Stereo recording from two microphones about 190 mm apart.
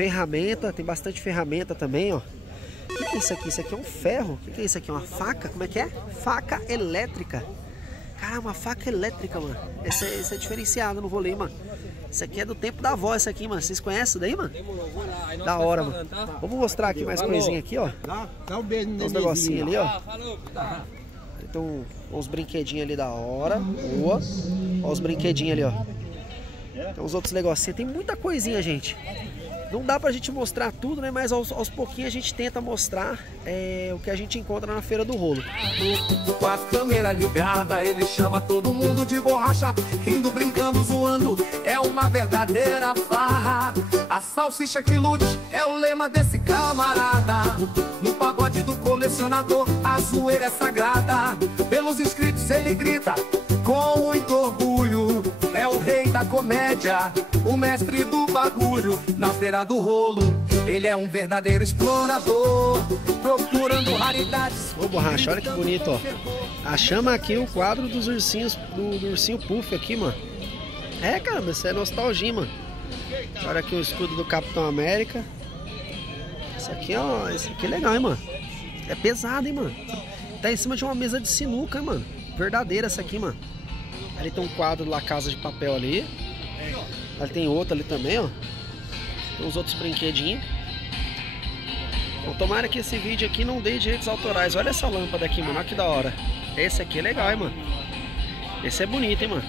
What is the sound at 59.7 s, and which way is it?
Music, centre (ahead or behind).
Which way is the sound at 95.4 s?
Centre (ahead or behind).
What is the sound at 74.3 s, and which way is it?
Speech, 5° right (ahead or behind).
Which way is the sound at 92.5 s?
Centre (ahead or behind).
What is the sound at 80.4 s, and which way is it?
Speech, 25° right (ahead or behind).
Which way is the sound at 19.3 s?
10° right (ahead or behind).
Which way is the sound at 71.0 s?
5° left (ahead or behind).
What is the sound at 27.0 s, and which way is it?
Speech, centre (ahead or behind).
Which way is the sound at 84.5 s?
5° left (ahead or behind).